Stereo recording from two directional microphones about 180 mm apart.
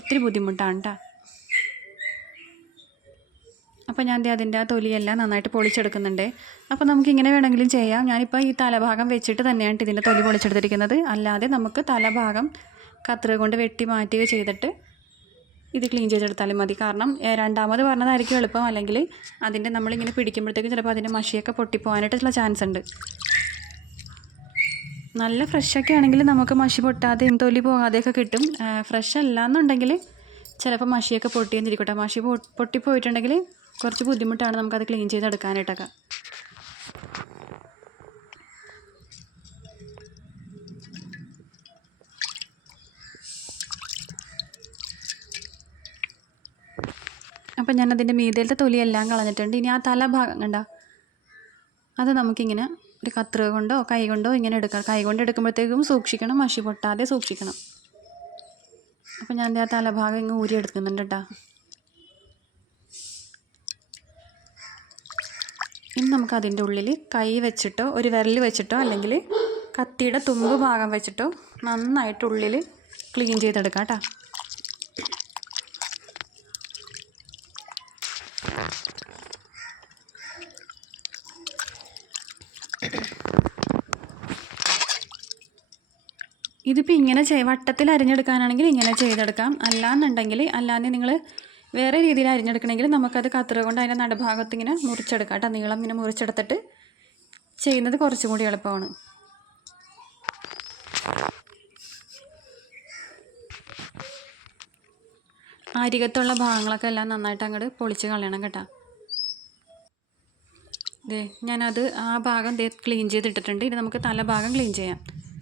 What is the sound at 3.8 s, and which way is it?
A woman's voice, 40° right (ahead or behind).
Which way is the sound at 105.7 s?
35° right (ahead or behind).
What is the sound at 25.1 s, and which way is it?
A woman's voice, 40° right (ahead or behind).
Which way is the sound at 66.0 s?
40° right (ahead or behind).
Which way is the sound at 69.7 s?
30° right (ahead or behind).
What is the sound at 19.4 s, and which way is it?
A woman's voice, 50° right (ahead or behind).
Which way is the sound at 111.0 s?
25° right (ahead or behind).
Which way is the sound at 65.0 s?
15° left (ahead or behind).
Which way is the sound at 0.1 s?
40° right (ahead or behind).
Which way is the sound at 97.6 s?
30° right (ahead or behind).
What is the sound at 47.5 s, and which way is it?
Speech, 50° right (ahead or behind).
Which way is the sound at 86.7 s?
40° right (ahead or behind).